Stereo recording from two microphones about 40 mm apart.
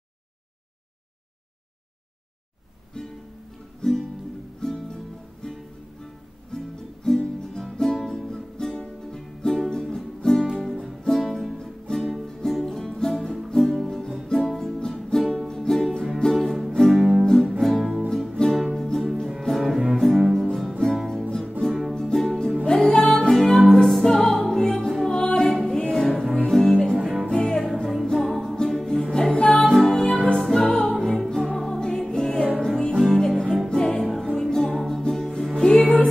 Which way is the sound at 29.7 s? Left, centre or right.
Centre.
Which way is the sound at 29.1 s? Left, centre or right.
Centre.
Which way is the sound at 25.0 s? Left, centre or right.
Left.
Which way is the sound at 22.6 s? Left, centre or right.
Centre.